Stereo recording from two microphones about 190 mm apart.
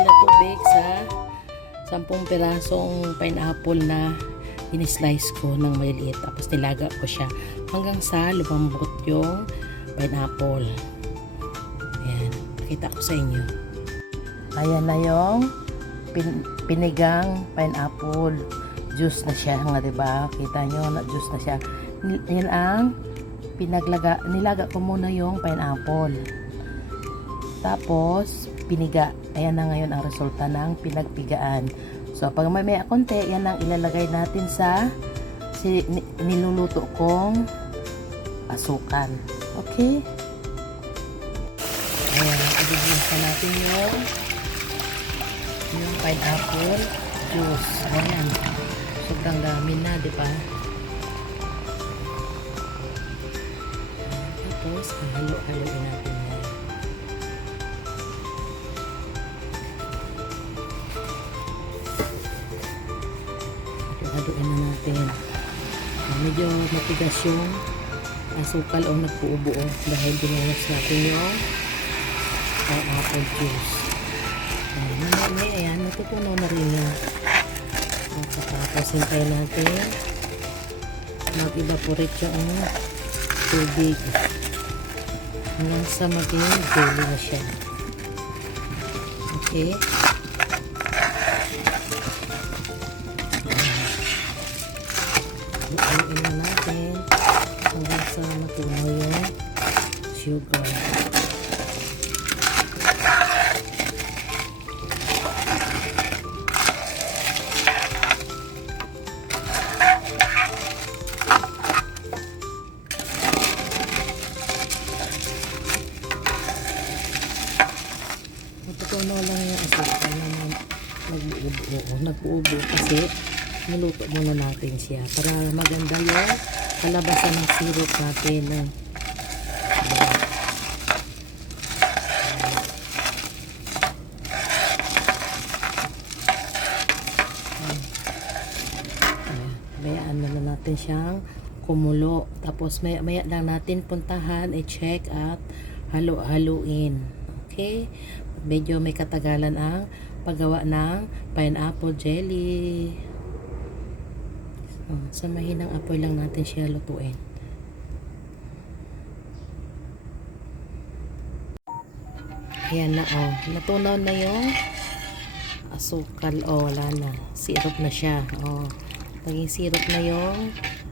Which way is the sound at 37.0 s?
15° left (ahead or behind).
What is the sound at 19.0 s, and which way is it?
Speech, 20° left (ahead or behind).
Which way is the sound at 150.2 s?
45° left (ahead or behind).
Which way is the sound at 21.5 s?
15° left (ahead or behind).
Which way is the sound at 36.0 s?
15° left (ahead or behind).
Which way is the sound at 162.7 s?
45° left (ahead or behind).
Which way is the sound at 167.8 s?
45° left (ahead or behind).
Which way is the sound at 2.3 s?
40° left (ahead or behind).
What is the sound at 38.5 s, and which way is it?
Speech, 20° left (ahead or behind).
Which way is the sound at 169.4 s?
45° left (ahead or behind).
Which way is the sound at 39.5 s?
15° left (ahead or behind).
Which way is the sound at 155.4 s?
40° left (ahead or behind).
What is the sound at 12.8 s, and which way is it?
Speech, 40° left (ahead or behind).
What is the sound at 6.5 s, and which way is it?
Speech, 45° left (ahead or behind).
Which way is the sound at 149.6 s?
40° left (ahead or behind).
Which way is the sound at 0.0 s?
40° left (ahead or behind).